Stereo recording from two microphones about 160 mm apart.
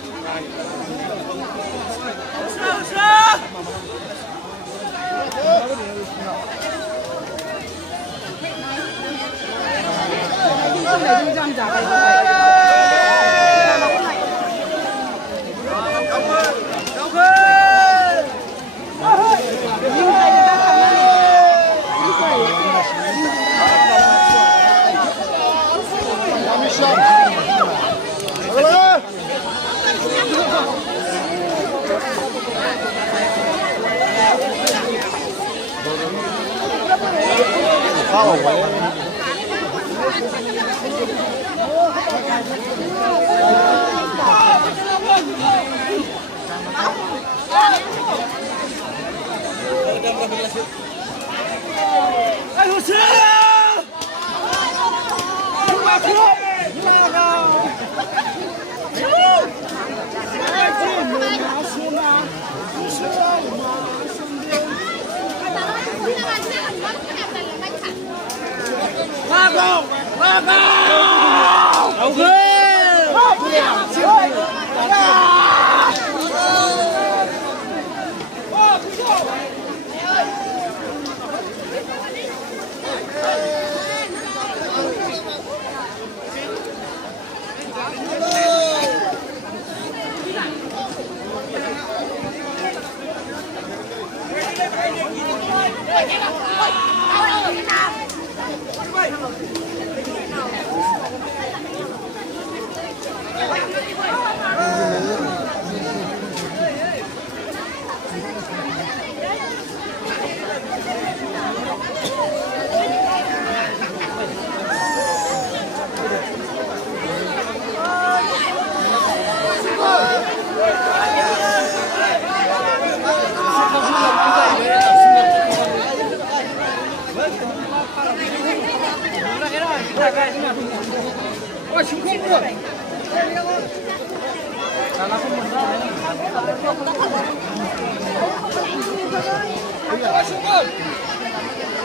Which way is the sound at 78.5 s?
55° left (ahead or behind).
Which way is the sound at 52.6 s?
70° right (ahead or behind).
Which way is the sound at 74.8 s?
30° right (ahead or behind).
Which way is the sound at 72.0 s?
45° right (ahead or behind).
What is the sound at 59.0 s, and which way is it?
Speech, 65° right (ahead or behind).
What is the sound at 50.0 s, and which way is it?
Speech, 70° right (ahead or behind).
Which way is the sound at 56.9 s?
65° right (ahead or behind).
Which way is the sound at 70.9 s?
30° right (ahead or behind).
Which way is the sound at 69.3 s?
25° right (ahead or behind).